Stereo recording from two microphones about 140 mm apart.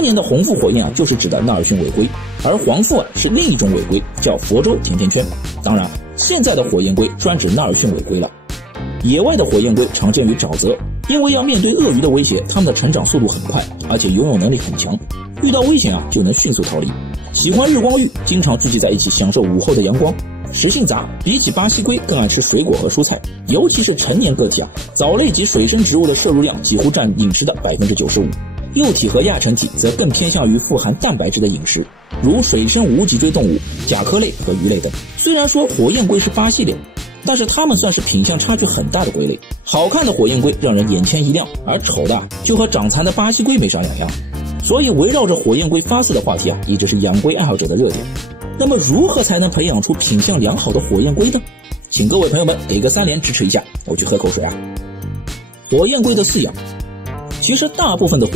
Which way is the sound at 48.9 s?
70° right (ahead or behind).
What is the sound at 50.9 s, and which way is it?
Speech, 70° right (ahead or behind).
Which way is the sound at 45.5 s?
70° right (ahead or behind).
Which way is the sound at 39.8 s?
65° right (ahead or behind).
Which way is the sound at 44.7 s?
25° right (ahead or behind).